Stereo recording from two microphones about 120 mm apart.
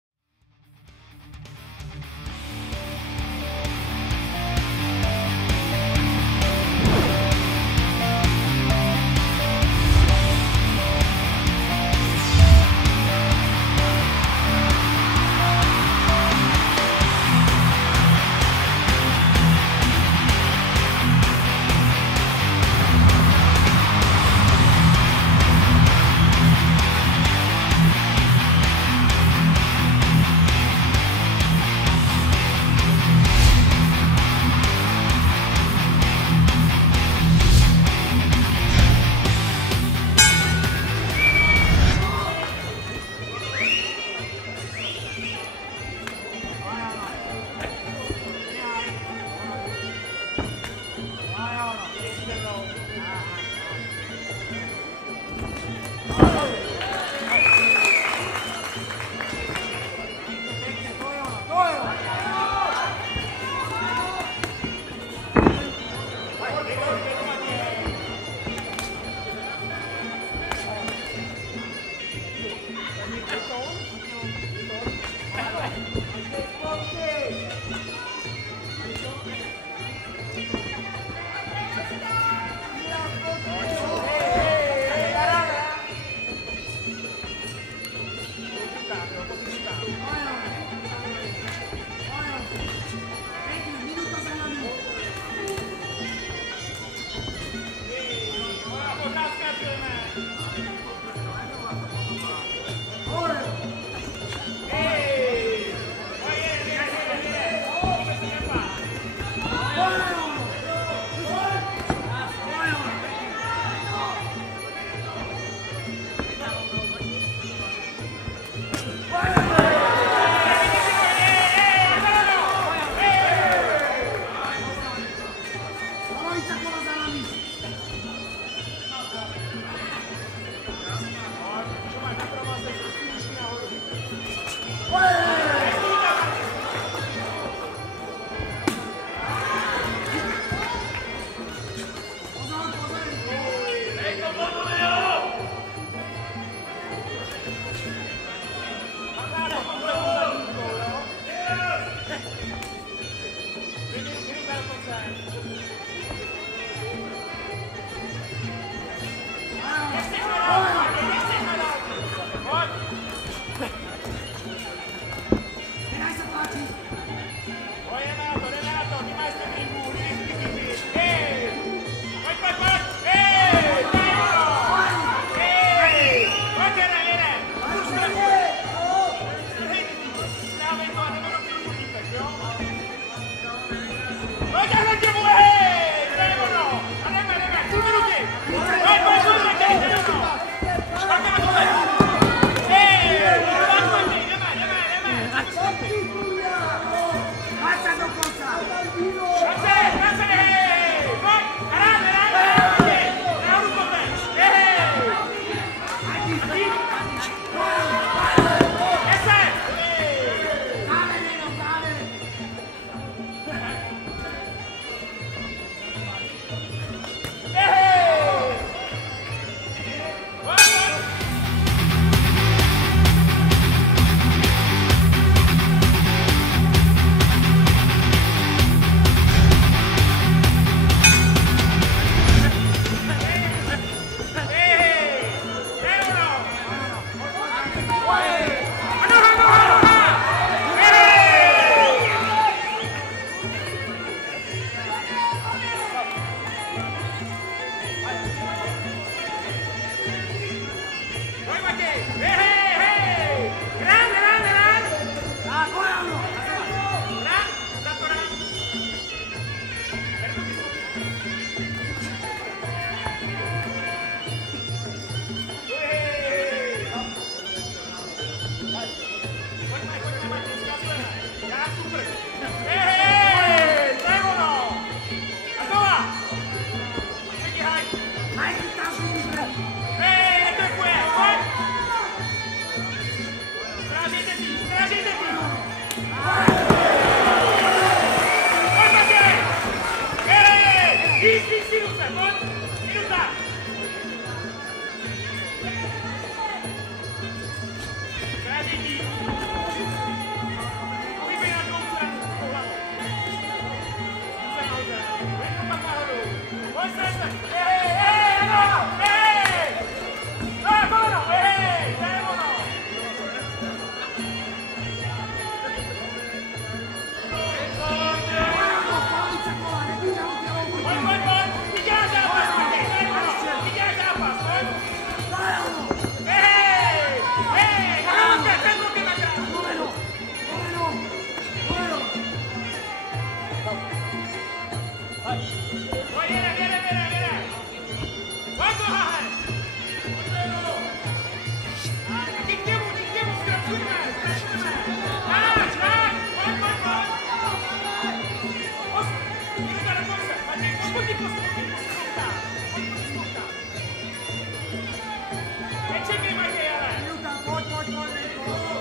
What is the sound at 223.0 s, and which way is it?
Music, centre (ahead or behind).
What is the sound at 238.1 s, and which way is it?
Music, 10° right (ahead or behind).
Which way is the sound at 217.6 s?
35° left (ahead or behind).